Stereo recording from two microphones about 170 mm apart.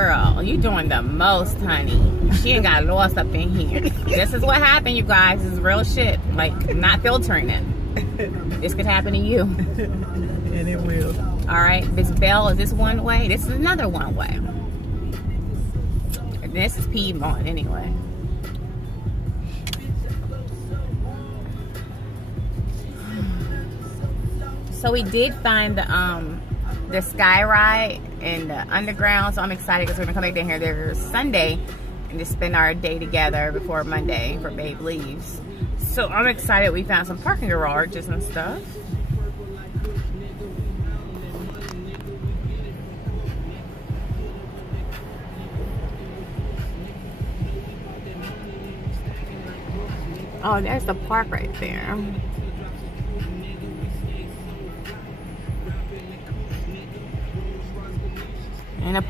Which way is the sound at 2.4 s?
20° left (ahead or behind).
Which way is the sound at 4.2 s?
20° left (ahead or behind).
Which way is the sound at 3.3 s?
35° right (ahead or behind).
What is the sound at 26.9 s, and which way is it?
Speech, 15° left (ahead or behind).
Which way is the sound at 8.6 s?
20° left (ahead or behind).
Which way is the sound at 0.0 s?
20° left (ahead or behind).